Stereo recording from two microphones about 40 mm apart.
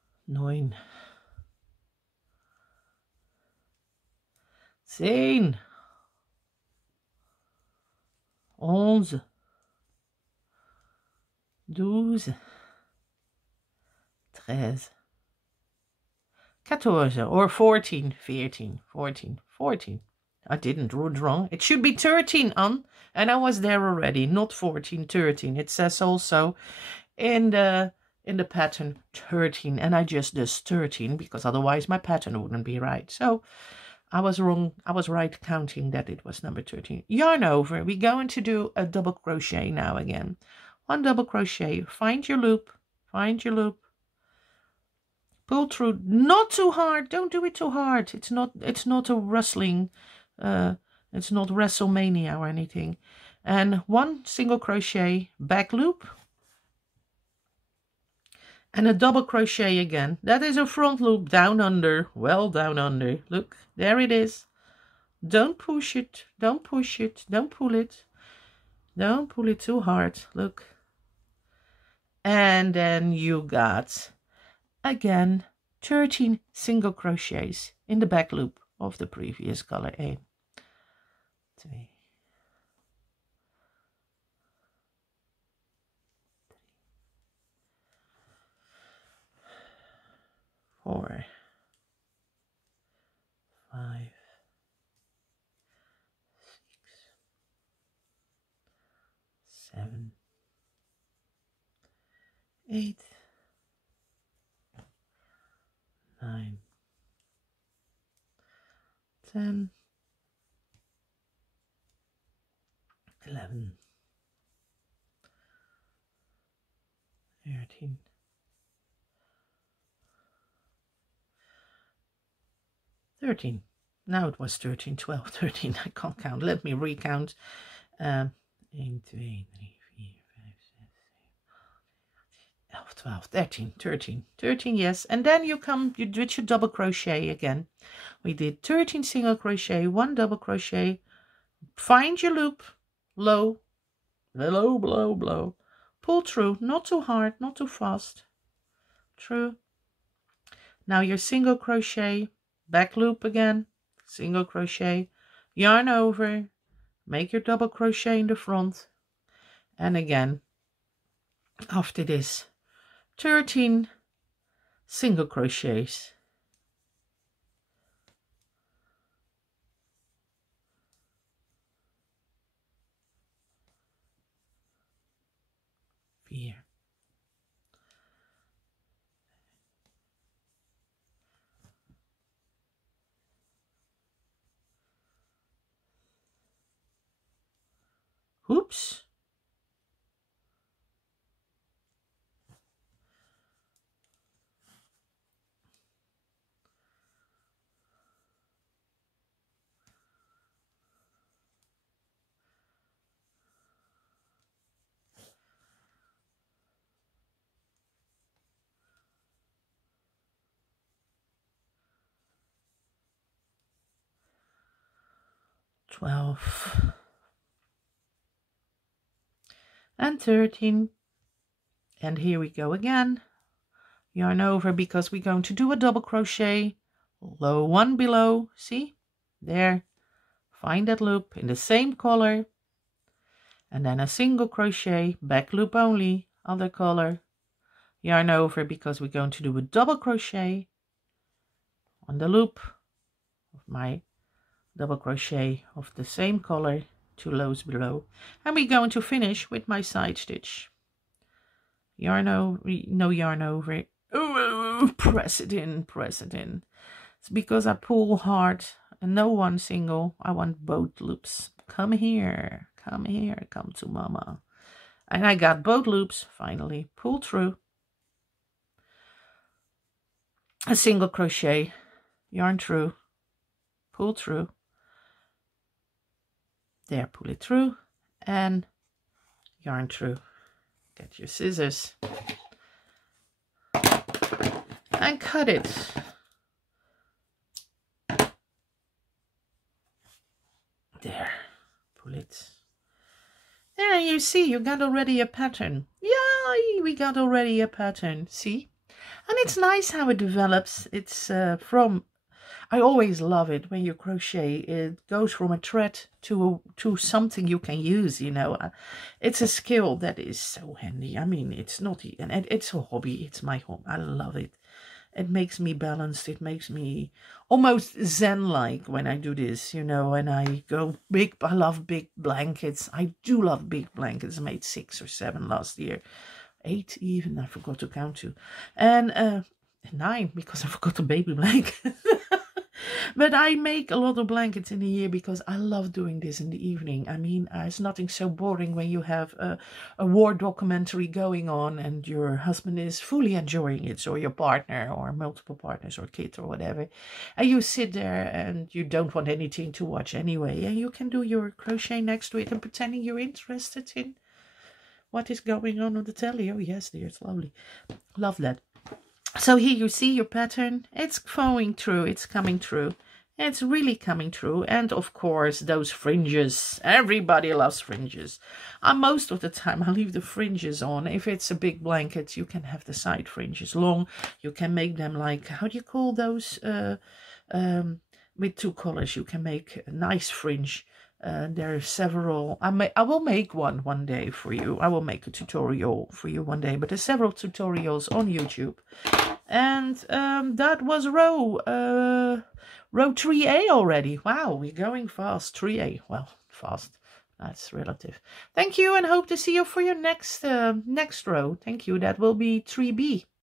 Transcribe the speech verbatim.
neun, zehn, onze, douze, treize, quatorze, or fourteen, fourteen, fourteen, fourteen. I didn't read wrong. It should be thirteen on, and I was there already, not fourteen, thirteen. It says also in the in the pattern thirteen, and I just did thirteen because otherwise my pattern wouldn't be right. So I was wrong. I was right counting that it was number thirteen. Yarn over. We're going to do a double crochet now again. One double crochet. Find your loop. Find your loop. Pull through. Not too hard. Don't do it too hard. It's not. It's not a rustling. Uh, it's not WrestleMania or anything. And one single crochet, back loop, and a double crochet again. That is a front loop down under, well down under. Look, there it is. Don't push it, don't push it, don't pull it. Don't pull it too hard, look. And then you got, again, thirteen single crochets in the back loop of the previous color. één, twee, four, five, six, seven, eight, nine, ten, eleven, thirteen, thirteen. Now it was thirteen, twelve, thirteen. I can't count. Let me recount. Um, één, twee, drie, vier, vijf, zes, zeven, elf, twaalf, thirteen, thirteen, thirteen, yes. And then you come, you did your double crochet again. We did thirteen single crochet, one double crochet. Find your loop, low, low, blow, blow. Pull through, not too hard, not too fast. Through. Now your single crochet, back loop again, single crochet, yarn over, make your double crochet in the front, and again after this thirteen single crochets. Vier, oops, twelve and thirteen, and here we go again. Yarn over, because we're going to do a double crochet, low one below, see there, find that loop in the same color, and then a single crochet, back loop only, other color, yarn over, because we're going to do a double crochet on the loop of my double crochet of the same color, two lows below, and we're going to finish with my side stitch. Yarn over, no yarn over, ooh, press it in, press it in. It's because I pull hard and no one single. I want both loops. Come here, come here, come to mama. And I got both loops, finally, pull through. A single crochet, yarn through, pull through. There, pull it through and yarn through. Get your scissors and cut it. There, pull it. There, you see, you got already a pattern. Yeah, we got already a pattern, see? And it's nice how it develops. It's uh, from, I always love it when you crochet. It goes from a thread to a, to something you can use, you know. Uh, it's a skill that is so handy. I mean, it's not, and it, it's a hobby. It's my hobby. I love it. It makes me balanced. It makes me almost zen-like when I do this, you know, and I go big. I love big blankets. I do love big blankets. I made six or seven last year. Eight even. I forgot to count two. And uh, nine, because I forgot a baby blanket. But I make a lot of blankets in a year because I love doing this in the evening. I mean, uh, it's nothing so boring when you have a, a war documentary going on and your husband is fully enjoying it, or your partner, or multiple partners, or kids, or whatever. And you sit there and you don't want anything to watch anyway. And you can do your crochet next to it and pretending you're interested in what is going on on the telly. Oh, yes, dear, it's lovely. Love that. So here you see your pattern. It's flowing through. It's coming through. It's really coming through. And of course, those fringes. Everybody loves fringes. Uh, most of the time, I leave the fringes on. If it's a big blanket, you can have the side fringes long. You can make them like, how do you call those? Uh, um, with two colors, you can make a nice fringe. Uh, there are several. I may. I will make one one day for you. I will make a tutorial for you one day. But there's several tutorials on YouTube, and um, that was row uh, row three A already. Wow, we're going fast. three A. Well, fast. That's relative. Thank you, and hope to see you for your next uh, next row. Thank you. That will be three B.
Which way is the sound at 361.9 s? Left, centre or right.
Left.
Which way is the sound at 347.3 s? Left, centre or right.
Left.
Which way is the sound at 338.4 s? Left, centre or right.
Centre.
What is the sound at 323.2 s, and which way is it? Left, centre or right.
Speech, right.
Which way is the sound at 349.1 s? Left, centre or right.
Centre.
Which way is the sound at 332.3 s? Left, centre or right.
Centre.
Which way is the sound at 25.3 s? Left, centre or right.
Right.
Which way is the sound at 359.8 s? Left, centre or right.
Left.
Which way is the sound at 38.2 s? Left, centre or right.
Centre.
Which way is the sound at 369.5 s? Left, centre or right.
Left.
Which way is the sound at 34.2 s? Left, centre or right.
Centre.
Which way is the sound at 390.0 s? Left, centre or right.
Right.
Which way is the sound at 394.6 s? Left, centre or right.
Left.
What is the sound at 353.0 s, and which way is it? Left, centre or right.
Speech, centre.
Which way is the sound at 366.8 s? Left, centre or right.
Centre.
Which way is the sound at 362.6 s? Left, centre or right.
Left.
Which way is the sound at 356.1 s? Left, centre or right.
Centre.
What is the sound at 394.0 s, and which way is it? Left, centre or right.
Speech, centre.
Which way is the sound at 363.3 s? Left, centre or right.
Left.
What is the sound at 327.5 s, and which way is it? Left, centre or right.
Speech, left.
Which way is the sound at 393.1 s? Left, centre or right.
Right.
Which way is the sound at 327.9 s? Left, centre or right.
Centre.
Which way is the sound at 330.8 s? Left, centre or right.
Left.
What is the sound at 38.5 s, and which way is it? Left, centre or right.
Speech, right.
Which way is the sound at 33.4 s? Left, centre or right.
Left.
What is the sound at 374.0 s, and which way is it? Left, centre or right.
Speech, centre.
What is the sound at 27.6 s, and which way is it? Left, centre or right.
Speech, right.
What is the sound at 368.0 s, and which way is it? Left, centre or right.
Speech, left.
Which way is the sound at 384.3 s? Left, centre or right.
Left.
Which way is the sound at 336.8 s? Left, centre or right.
Left.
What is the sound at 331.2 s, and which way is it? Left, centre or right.
Speech, left.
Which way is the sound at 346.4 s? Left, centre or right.
Centre.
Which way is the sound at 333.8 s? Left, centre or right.
Centre.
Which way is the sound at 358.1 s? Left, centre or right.
Centre.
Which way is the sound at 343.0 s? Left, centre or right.
Centre.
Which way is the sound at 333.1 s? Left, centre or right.
Left.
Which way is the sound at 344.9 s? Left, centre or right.
Centre.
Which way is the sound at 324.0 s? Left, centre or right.
Centre.